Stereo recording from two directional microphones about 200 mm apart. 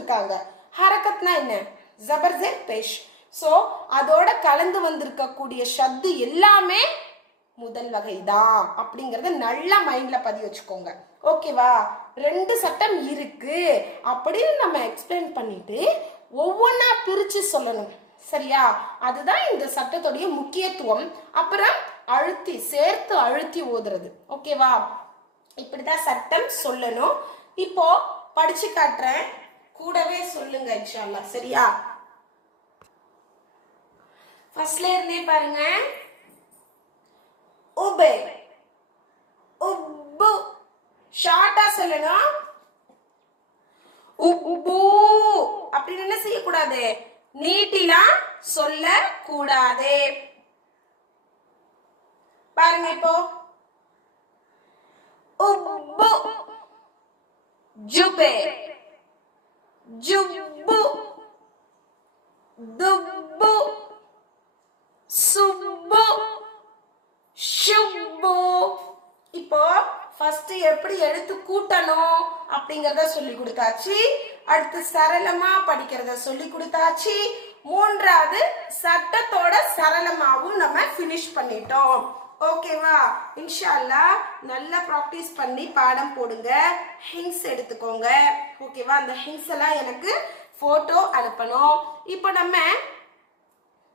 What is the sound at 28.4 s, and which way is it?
Speech, 45° left (ahead or behind).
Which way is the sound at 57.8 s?
45° left (ahead or behind).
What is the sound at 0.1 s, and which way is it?
A child's voice, 35° left (ahead or behind).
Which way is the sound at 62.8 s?
50° left (ahead or behind).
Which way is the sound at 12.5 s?
40° left (ahead or behind).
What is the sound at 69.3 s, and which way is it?
Speech, 55° left (ahead or behind).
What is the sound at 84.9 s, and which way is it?
A woman's voice, 40° left (ahead or behind).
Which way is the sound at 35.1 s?
60° left (ahead or behind).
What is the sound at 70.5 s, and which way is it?
A woman's voice, 45° left (ahead or behind).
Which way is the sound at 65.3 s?
50° left (ahead or behind).